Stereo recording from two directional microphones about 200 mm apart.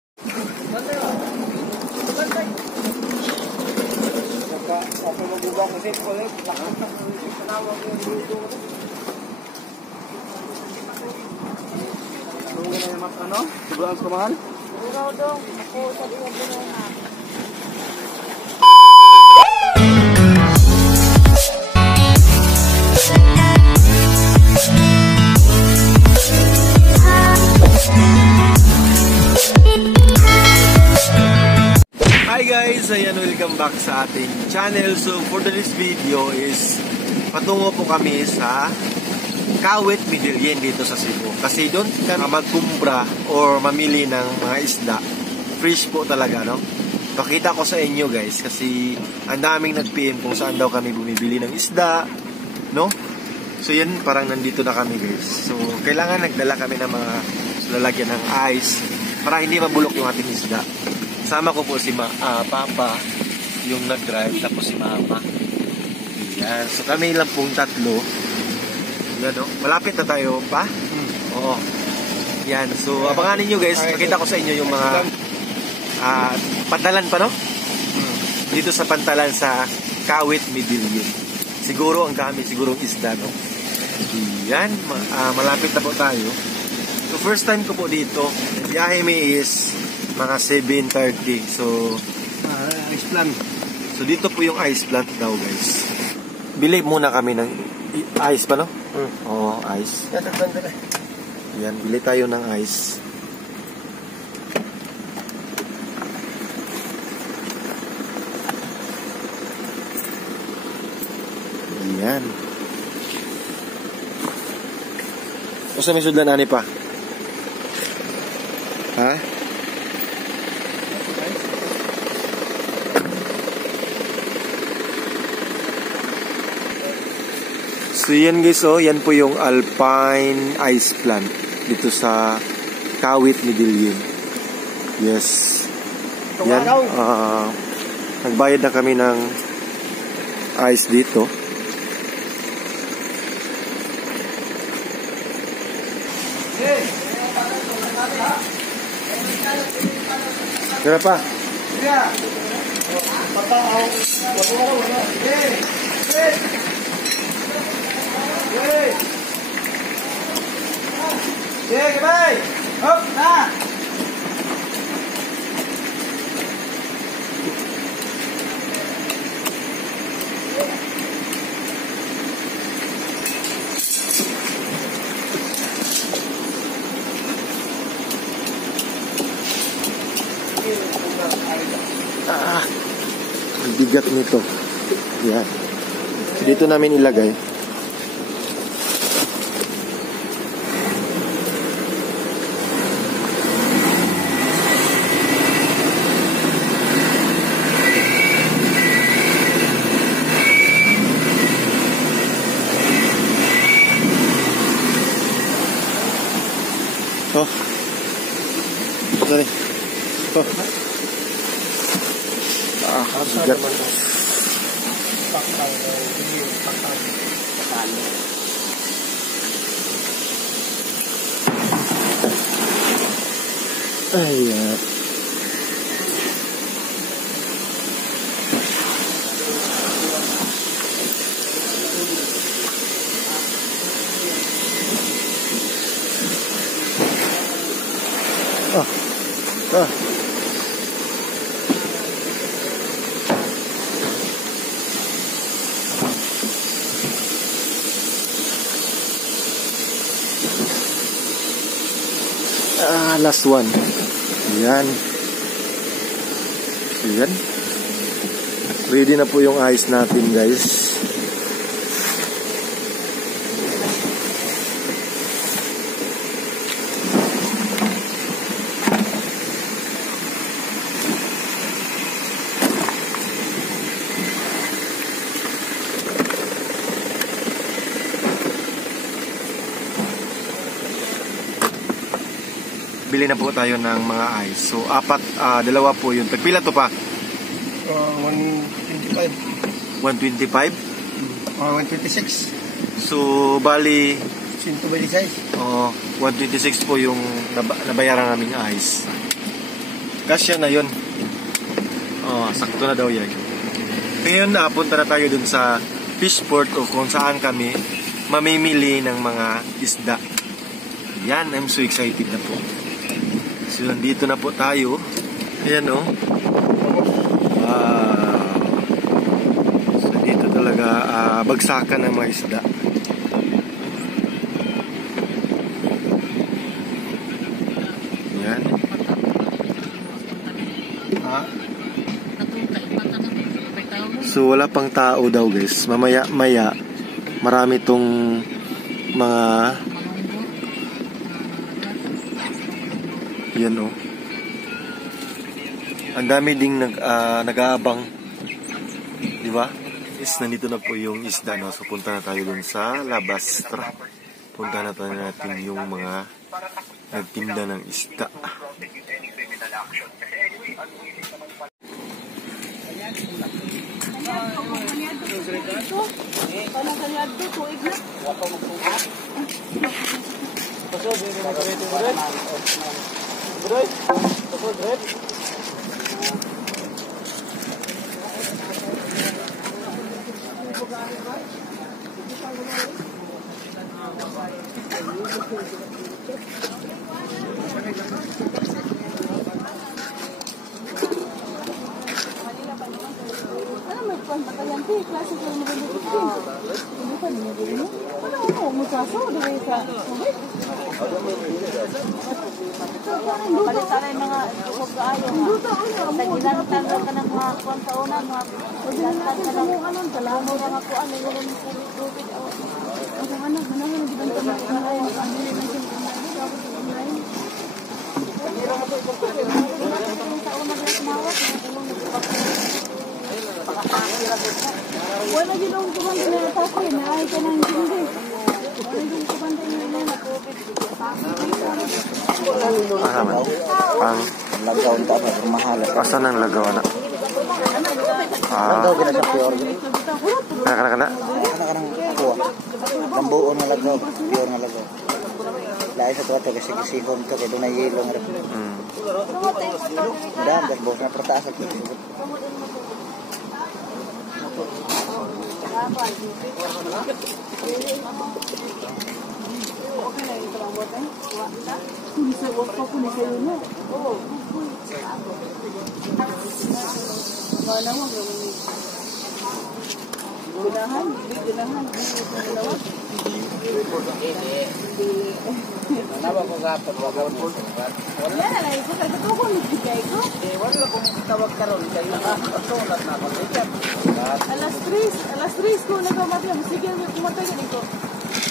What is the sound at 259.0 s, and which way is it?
Speech, 15° left (ahead or behind).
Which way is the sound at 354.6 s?
Centre (ahead or behind).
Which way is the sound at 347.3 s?
5° right (ahead or behind).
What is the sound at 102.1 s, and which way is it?
A man's voice, 25° right (ahead or behind).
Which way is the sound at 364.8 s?
10° left (ahead or behind).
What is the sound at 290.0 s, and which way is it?
Speech, 5° right (ahead or behind).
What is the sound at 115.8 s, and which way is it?
A man's voice, 30° right (ahead or behind).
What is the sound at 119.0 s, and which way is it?
Speech, 45° right (ahead or behind).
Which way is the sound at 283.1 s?
5° right (ahead or behind).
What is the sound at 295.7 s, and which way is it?
Speech, 10° right (ahead or behind).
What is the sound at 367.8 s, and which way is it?
Speech, centre (ahead or behind).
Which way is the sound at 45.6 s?
15° right (ahead or behind).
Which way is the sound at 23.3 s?
Centre (ahead or behind).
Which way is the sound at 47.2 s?
15° right (ahead or behind).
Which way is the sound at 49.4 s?
15° right (ahead or behind).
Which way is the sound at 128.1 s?
10° right (ahead or behind).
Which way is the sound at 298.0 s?
Centre (ahead or behind).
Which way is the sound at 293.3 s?
15° right (ahead or behind).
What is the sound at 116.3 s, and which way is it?
Speech, 25° right (ahead or behind).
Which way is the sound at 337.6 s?
20° right (ahead or behind).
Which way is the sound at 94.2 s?
10° right (ahead or behind).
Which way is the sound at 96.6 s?
15° right (ahead or behind).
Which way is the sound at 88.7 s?
10° right (ahead or behind).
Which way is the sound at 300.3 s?
10° right (ahead or behind).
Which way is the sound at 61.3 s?
5° right (ahead or behind).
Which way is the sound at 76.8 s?
10° right (ahead or behind).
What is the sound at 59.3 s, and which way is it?
Speech, 10° right (ahead or behind).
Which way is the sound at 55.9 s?
10° right (ahead or behind).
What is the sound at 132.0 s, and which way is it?
Speech, 15° right (ahead or behind).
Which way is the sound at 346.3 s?
10° right (ahead or behind).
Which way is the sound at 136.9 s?
Centre (ahead or behind).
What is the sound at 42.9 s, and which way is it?
Speech, 10° right (ahead or behind).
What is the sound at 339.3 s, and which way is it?
Mantra, 30° right (ahead or behind).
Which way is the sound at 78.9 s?
10° right (ahead or behind).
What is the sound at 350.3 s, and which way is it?
Speech, 5° right (ahead or behind).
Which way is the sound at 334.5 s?
15° right (ahead or behind).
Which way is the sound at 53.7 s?
15° right (ahead or behind).